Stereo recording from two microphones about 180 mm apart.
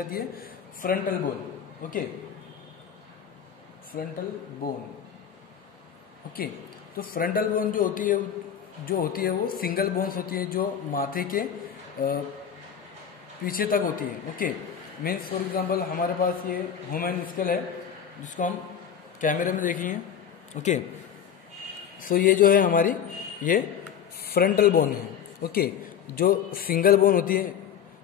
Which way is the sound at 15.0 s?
55° left (ahead or behind).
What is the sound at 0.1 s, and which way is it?
A man's voice, 55° left (ahead or behind).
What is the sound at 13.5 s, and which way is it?
Speech, 50° left (ahead or behind).